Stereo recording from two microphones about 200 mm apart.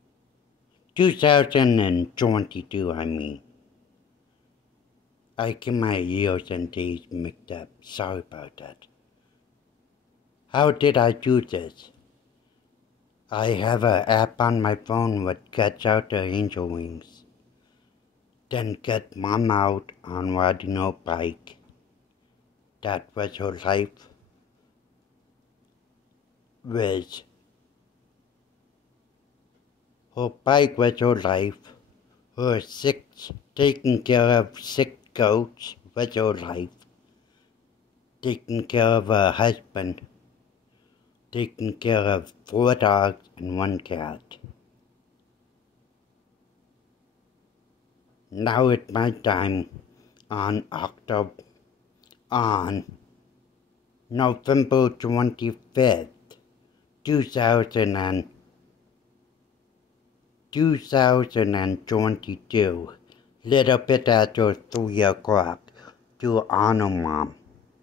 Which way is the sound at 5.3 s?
25° left (ahead or behind).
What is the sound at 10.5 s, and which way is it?
Speech, 25° left (ahead or behind).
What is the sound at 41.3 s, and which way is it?
Speech, 20° left (ahead or behind).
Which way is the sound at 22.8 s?
25° left (ahead or behind).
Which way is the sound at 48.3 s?
20° left (ahead or behind).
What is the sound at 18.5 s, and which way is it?
Speech, 25° left (ahead or behind).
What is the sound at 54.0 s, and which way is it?
Speech, 20° left (ahead or behind).